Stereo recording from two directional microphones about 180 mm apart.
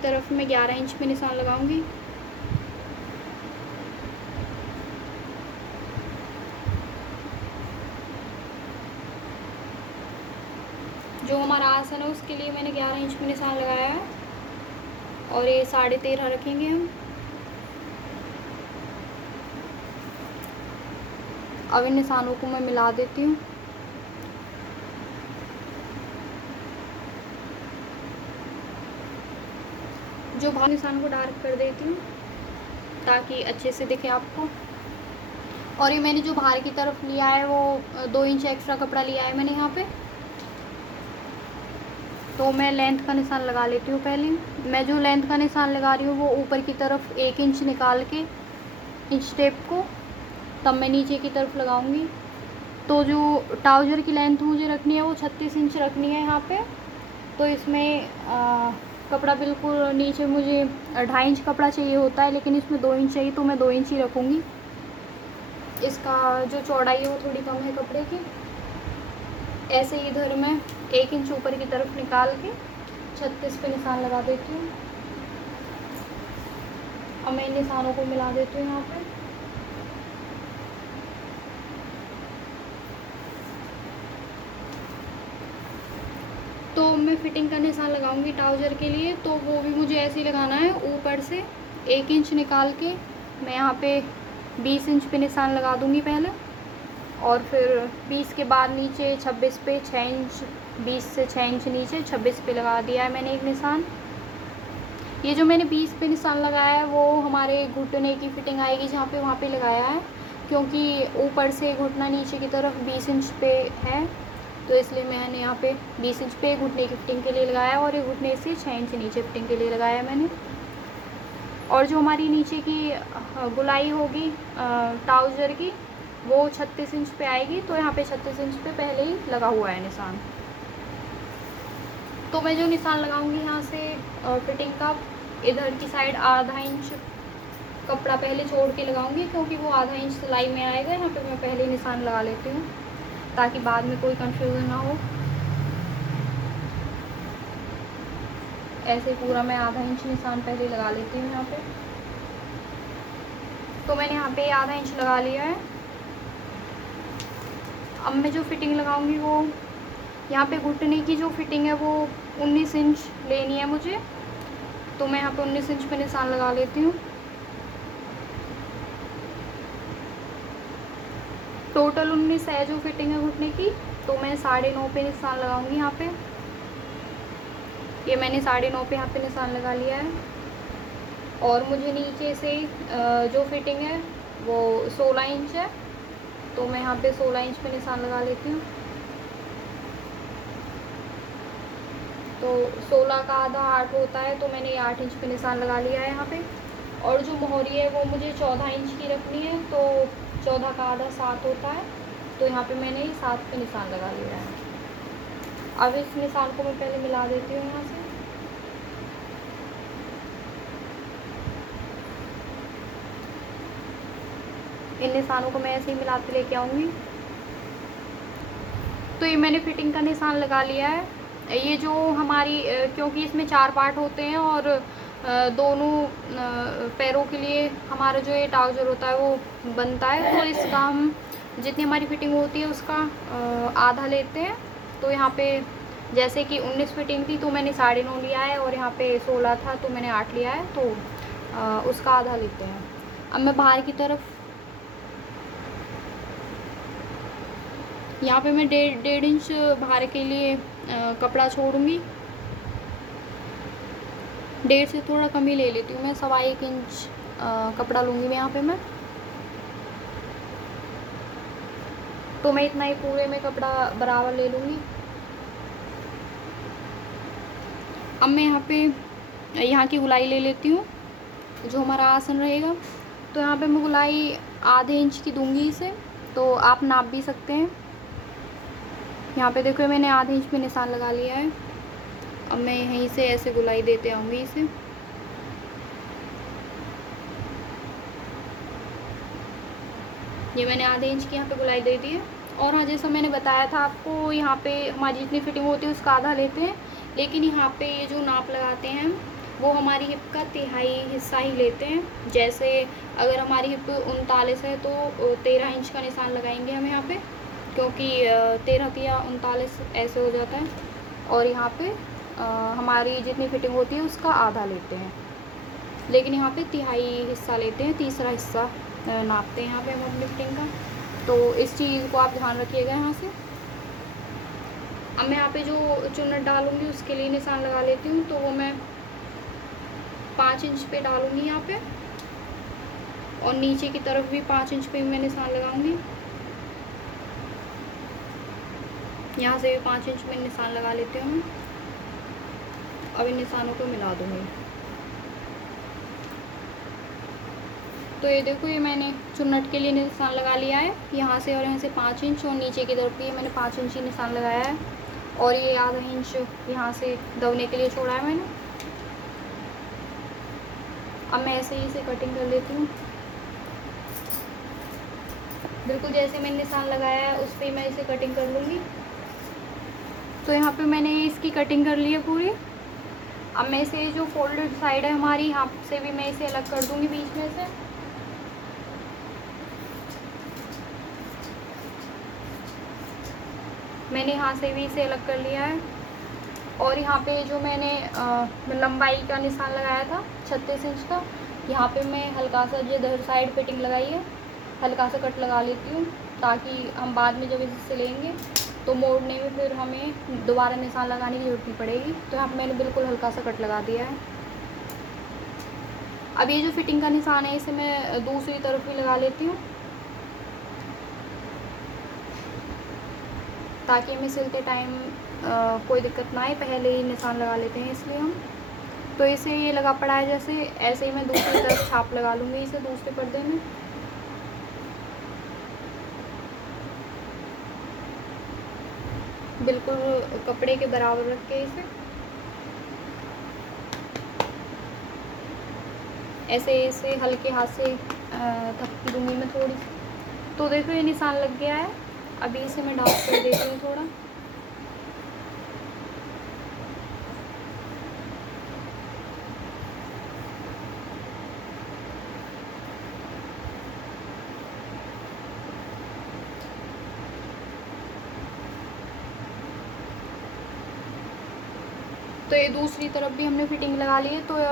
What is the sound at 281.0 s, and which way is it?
A woman's voice, 30° left (ahead or behind).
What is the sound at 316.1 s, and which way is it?
Speech, 25° left (ahead or behind).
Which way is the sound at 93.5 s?
5° right (ahead or behind).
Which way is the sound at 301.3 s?
40° left (ahead or behind).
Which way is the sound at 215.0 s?
10° right (ahead or behind).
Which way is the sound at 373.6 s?
15° left (ahead or behind).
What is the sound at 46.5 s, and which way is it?
A woman's voice, 15° left (ahead or behind).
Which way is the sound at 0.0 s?
40° left (ahead or behind).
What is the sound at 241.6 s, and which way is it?
Speech, 10° left (ahead or behind).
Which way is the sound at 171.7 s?
10° right (ahead or behind).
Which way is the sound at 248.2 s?
35° left (ahead or behind).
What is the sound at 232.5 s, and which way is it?
A woman's voice, 5° left (ahead or behind).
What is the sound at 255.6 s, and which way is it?
A woman's voice, 25° left (ahead or behind).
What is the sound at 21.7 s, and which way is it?
A woman's voice, 25° left (ahead or behind).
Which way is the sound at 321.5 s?
20° left (ahead or behind).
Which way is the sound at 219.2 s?
5° right (ahead or behind).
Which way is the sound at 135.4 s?
10° left (ahead or behind).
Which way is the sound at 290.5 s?
35° left (ahead or behind).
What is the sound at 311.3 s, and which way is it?
Speech, 20° left (ahead or behind).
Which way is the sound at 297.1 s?
35° left (ahead or behind).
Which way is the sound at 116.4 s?
20° left (ahead or behind).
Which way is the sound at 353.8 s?
5° right (ahead or behind).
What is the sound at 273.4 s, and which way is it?
A woman's voice, 10° left (ahead or behind).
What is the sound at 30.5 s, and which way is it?
A woman's voice, 35° left (ahead or behind).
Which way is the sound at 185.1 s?
20° right (ahead or behind).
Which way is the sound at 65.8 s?
15° left (ahead or behind).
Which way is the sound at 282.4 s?
45° left (ahead or behind).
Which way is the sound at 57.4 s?
40° right (ahead or behind).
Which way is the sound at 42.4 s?
10° left (ahead or behind).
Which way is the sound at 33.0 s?
40° left (ahead or behind).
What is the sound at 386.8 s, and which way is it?
A woman's voice, 15° right (ahead or behind).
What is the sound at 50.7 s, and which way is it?
A woman's voice, 25° right (ahead or behind).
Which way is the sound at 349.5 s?
30° left (ahead or behind).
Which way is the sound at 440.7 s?
10° right (ahead or behind).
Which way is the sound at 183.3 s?
25° right (ahead or behind).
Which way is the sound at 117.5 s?
5° right (ahead or behind).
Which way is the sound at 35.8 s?
20° left (ahead or behind).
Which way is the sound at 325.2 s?
50° left (ahead or behind).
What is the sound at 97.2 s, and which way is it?
A woman's voice, 15° right (ahead or behind).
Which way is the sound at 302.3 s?
40° left (ahead or behind).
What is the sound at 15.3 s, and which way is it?
A woman's voice, 25° left (ahead or behind).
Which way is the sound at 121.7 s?
10° right (ahead or behind).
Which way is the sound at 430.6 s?
50° left (ahead or behind).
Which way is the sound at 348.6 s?
25° left (ahead or behind).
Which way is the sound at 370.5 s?
10° left (ahead or behind).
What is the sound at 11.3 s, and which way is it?
A woman's voice, 30° left (ahead or behind).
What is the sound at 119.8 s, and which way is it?
A woman's voice, 5° left (ahead or behind).